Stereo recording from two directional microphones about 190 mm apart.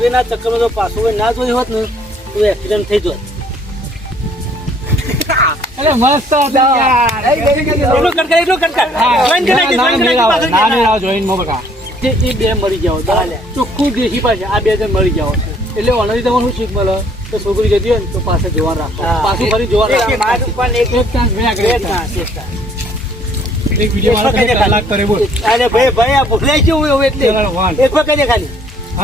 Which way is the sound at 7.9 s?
Centre (ahead or behind).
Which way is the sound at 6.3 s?
40° right (ahead or behind).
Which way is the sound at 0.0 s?
5° right (ahead or behind).